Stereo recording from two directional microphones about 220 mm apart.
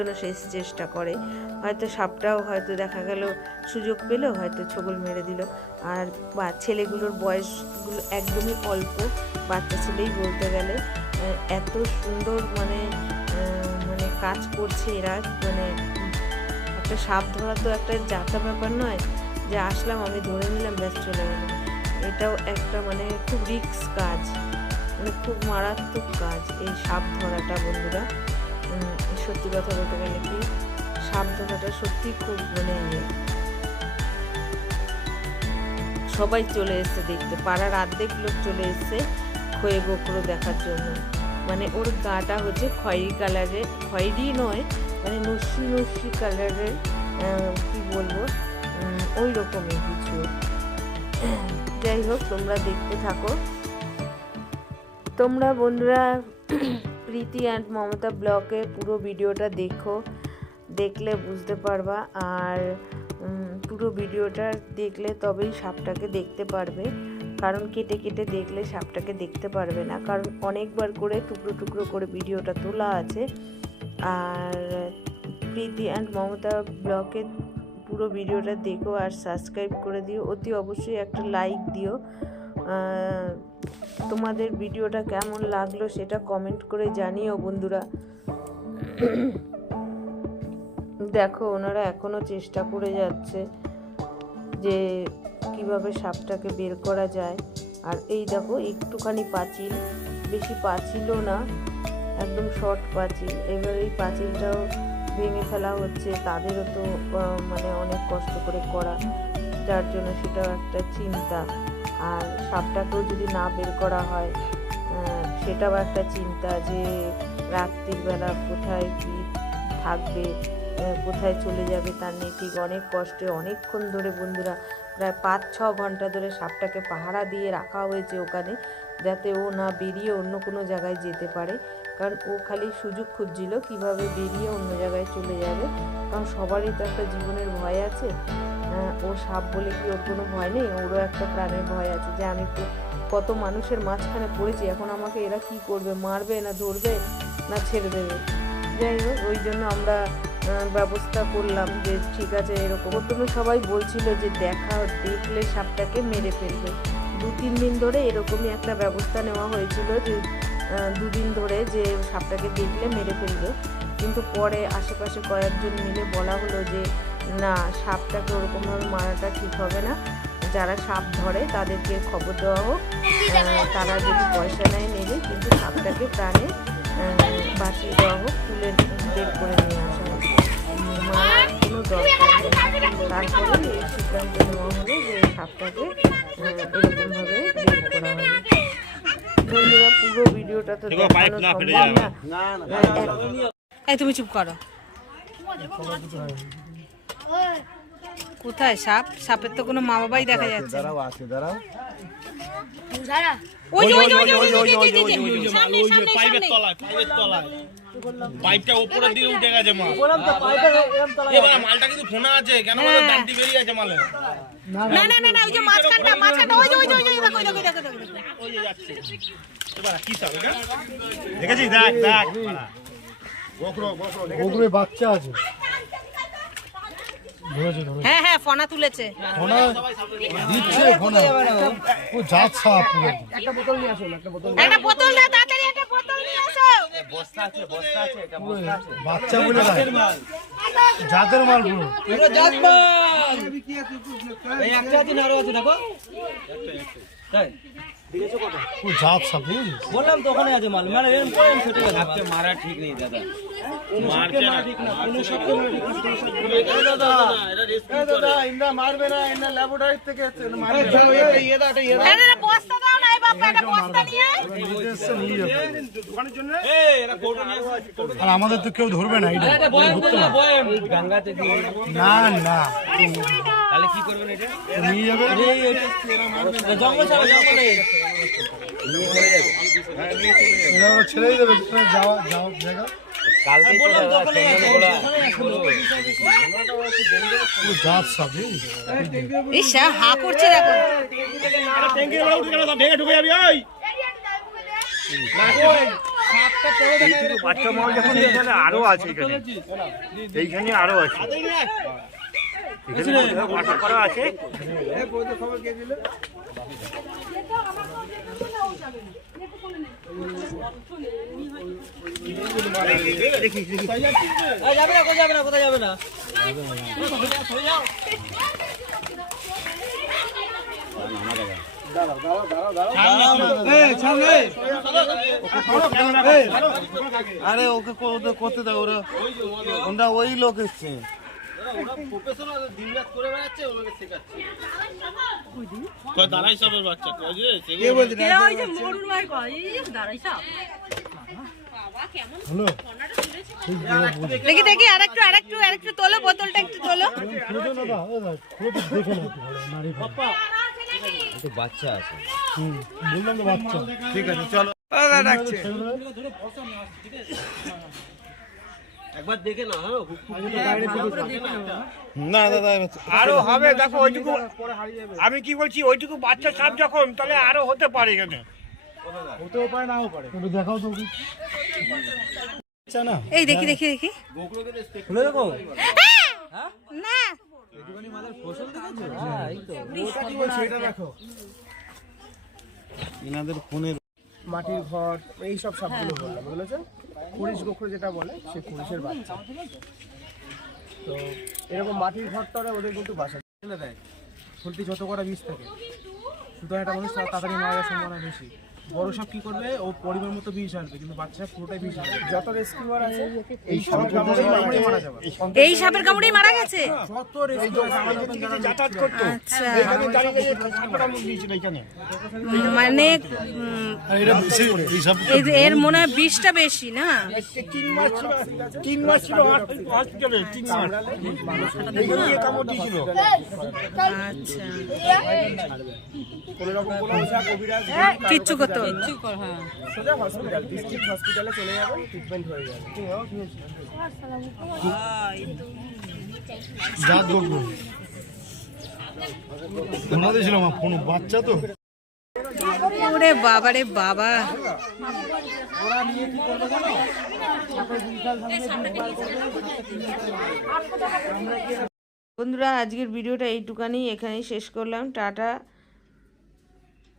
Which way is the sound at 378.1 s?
30° left (ahead or behind).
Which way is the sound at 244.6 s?
30° left (ahead or behind).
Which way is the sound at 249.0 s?
20° left (ahead or behind).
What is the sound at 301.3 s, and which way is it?
Speech, 30° right (ahead or behind).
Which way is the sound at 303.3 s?
10° right (ahead or behind).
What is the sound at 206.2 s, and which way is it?
Speech, 50° right (ahead or behind).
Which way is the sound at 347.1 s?
15° right (ahead or behind).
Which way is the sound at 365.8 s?
10° right (ahead or behind).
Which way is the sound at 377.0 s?
5° left (ahead or behind).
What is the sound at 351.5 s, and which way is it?
Speech, 20° left (ahead or behind).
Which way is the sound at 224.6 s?
20° left (ahead or behind).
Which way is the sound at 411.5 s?
25° left (ahead or behind).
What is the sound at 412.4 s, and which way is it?
Speech, 5° right (ahead or behind).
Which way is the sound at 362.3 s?
15° left (ahead or behind).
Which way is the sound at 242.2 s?
25° left (ahead or behind).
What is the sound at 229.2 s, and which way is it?
A man's voice, 40° right (ahead or behind).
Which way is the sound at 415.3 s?
10° right (ahead or behind).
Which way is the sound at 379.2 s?
10° right (ahead or behind).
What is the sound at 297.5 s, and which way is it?
Speech, 15° right (ahead or behind).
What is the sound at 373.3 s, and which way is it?
Speech, centre (ahead or behind).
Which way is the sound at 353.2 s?
30° left (ahead or behind).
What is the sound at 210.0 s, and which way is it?
A man's voice, 20° left (ahead or behind).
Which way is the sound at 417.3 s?
25° left (ahead or behind).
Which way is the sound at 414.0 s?
60° right (ahead or behind).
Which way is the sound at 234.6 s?
Centre (ahead or behind).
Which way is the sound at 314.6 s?
25° left (ahead or behind).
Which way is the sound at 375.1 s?
15° right (ahead or behind).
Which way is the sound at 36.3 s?
Centre (ahead or behind).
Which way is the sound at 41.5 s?
Centre (ahead or behind).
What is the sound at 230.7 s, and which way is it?
A man's voice, 20° left (ahead or behind).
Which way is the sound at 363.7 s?
30° right (ahead or behind).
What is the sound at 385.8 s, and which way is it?
A man's voice, 10° right (ahead or behind).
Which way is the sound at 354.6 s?
25° left (ahead or behind).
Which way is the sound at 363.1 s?
10° right (ahead or behind).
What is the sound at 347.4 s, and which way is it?
Speech, 25° left (ahead or behind).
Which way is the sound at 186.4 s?
15° right (ahead or behind).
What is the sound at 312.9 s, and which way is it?
Speech, 15° right (ahead or behind).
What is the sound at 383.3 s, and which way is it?
Speech, 15° left (ahead or behind).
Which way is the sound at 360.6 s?
15° right (ahead or behind).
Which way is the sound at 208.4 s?
45° right (ahead or behind).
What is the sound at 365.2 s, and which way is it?
Speech, 10° right (ahead or behind).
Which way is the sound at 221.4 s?
Centre (ahead or behind).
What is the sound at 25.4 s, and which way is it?
Speech, centre (ahead or behind).